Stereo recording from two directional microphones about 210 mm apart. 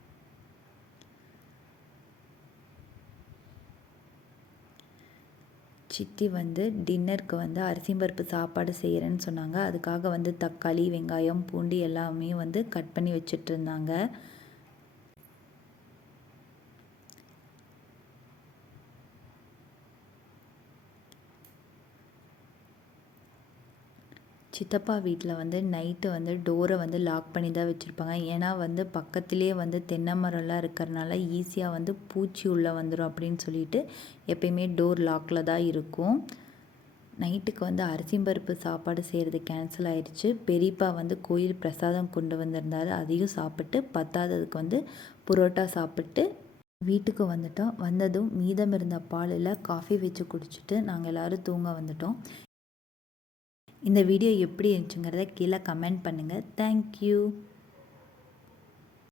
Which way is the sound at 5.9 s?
25° left (ahead or behind).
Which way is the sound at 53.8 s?
25° left (ahead or behind).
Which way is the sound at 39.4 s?
25° left (ahead or behind).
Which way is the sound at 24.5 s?
25° left (ahead or behind).